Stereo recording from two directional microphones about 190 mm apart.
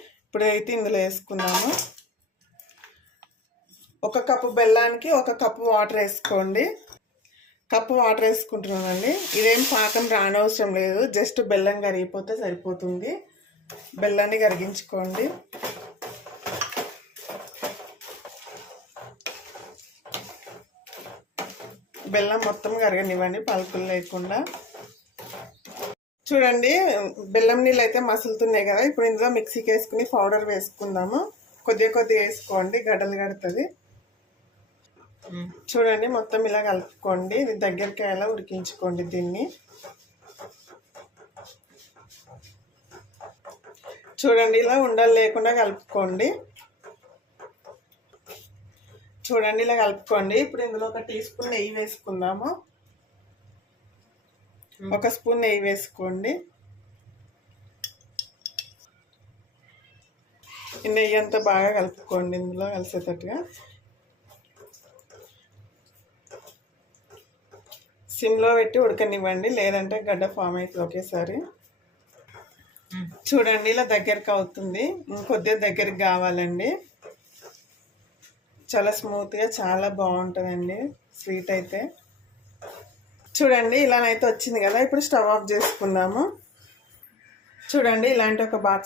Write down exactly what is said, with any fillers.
ఇప్పుడైతే ఇందులో వేసుకున్నాము. ఒక కప్పు బెల్లానికి ఒక కప్పు వాటర్ వేసుకోండి. కప్పు వాటర్ వేసుకుంటున్నానండి. ఇదేం పాకం రానవసరం లేదు, జస్ట్ బెల్లం కరిగిపోతే సరిపోతుంది. బెల్లాన్ని కరిగించుకోండి. బెల్లం మొత్తం కరగనివ్వండి, పలుకులు లేకుండా. చూడండి, బెల్లం నీళ్ళు అయితే మసులుతున్నాయి కదా. ఇప్పుడు ఇందులో మిక్సీకి వేసుకుని పౌడర్ వేసుకుందాము. కొద్దిగా కొద్దిగా వేసుకోండి, గడ్డలు కడుతుంది. చూడండి, మొత్తం ఇలా కలుపుకోండి. ఇది దగ్గరికి అలా ఉడికించుకోండి దీన్ని. చూడండి, ఇలా ఉండలు లేకుండా కలుపుకోండి. చూడండి, ఇలా కలుపుకోండి. ఇప్పుడు ఇందులో ఒక టీ స్పూన్ నెయ్యి వేసుకుందాము. ఒక స్పూన్ నెయ్యి వేసుకోండి. ఈ నెయ్యి అంతా బాగా కలుపుకోండి ఇందులో కలిసేటట్టుగా. సిమ్లో పెట్టి ఉడకనివ్వండి, లేదంటే గడ్డ ఫామ్ అవుతుంది ఒకేసారి. చూడండి, ఇలా దగ్గరికి అవుతుంది. ఇంకొద్దిగా దగ్గరికి కావాలండి. చాలా స్మూత్గా చాలా బాగుంటుందండి స్వీట్ అయితే. చూడండి, ఇలానైతే వచ్చింది కదా. ఇప్పుడు స్టవ్ ఆఫ్ చేసుకుందాము. చూడండి, ఇలాంటి ఒక బాక్స్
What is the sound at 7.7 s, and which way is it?
Speech, 45° left (ahead or behind).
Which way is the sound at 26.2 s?
35° left (ahead or behind).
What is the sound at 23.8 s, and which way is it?
A woman's voice, 40° left (ahead or behind).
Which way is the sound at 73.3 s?
35° left (ahead or behind).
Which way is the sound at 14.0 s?
35° left (ahead or behind).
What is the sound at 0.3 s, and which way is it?
Speech, 40° left (ahead or behind).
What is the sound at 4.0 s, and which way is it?
Speech, 30° left (ahead or behind).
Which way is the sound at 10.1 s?
40° left (ahead or behind).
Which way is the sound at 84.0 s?
35° left (ahead or behind).